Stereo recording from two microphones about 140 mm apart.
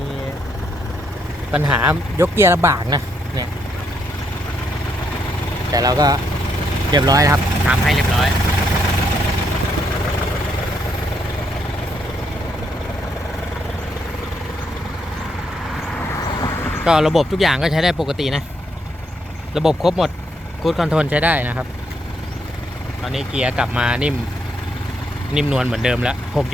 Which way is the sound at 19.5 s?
5° right (ahead or behind).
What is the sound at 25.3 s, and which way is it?
Speech, 5° right (ahead or behind).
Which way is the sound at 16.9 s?
5° right (ahead or behind).